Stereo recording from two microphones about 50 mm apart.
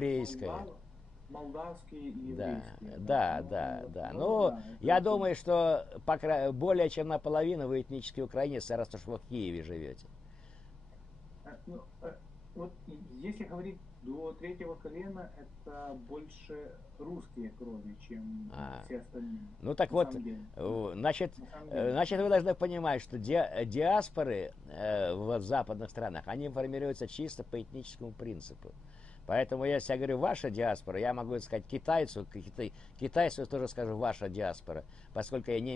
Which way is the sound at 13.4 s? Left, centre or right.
Centre.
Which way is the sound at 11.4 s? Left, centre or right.
Centre.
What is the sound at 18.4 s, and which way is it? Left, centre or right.
Speech, centre.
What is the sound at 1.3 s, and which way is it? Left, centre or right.
Speech, centre.